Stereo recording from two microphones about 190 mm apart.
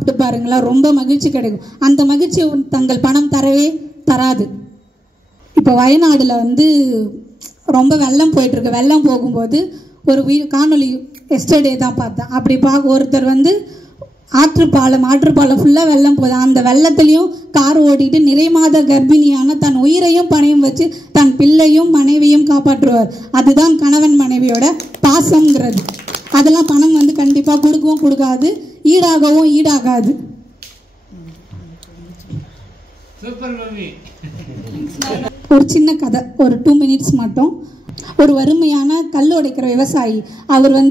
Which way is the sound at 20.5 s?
20° right (ahead or behind).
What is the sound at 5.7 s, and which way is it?
Speech, 20° right (ahead or behind).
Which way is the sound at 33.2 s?
50° right (ahead or behind).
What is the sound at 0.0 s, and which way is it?
Speech, 20° right (ahead or behind).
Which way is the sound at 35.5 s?
20° right (ahead or behind).